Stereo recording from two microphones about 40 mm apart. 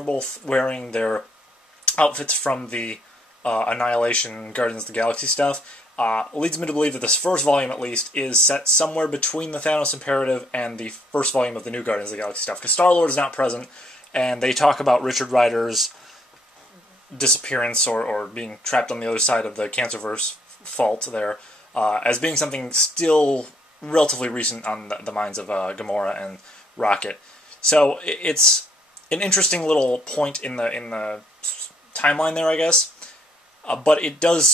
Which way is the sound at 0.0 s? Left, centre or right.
Left.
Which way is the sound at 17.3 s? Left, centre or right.
Left.